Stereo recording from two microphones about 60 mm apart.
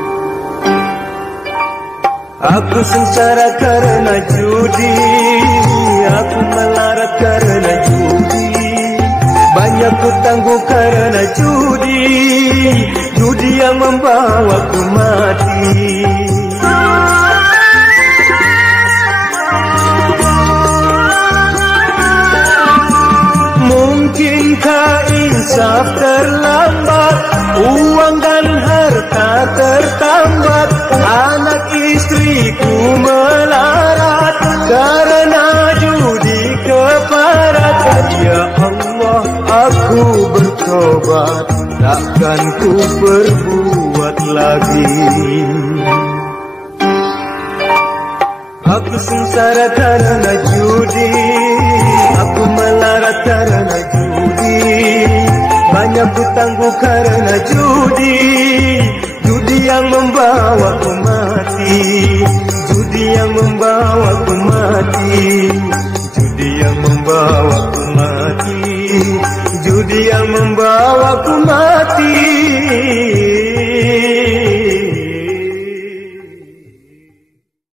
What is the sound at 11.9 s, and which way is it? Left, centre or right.
Music, centre.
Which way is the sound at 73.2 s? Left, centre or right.
Right.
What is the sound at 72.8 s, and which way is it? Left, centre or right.
Music, right.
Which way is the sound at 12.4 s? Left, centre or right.
Centre.